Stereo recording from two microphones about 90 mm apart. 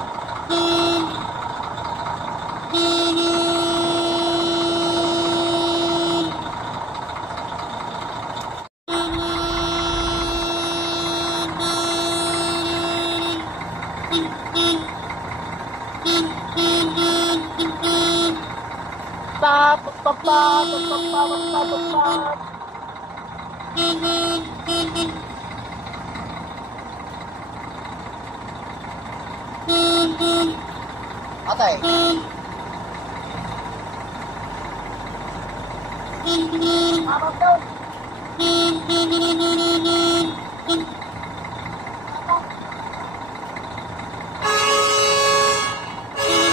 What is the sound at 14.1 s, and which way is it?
Vehicle, 60° right (ahead or behind).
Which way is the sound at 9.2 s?
40° right (ahead or behind).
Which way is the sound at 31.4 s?
40° right (ahead or behind).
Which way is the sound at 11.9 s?
40° right (ahead or behind).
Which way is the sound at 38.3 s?
55° right (ahead or behind).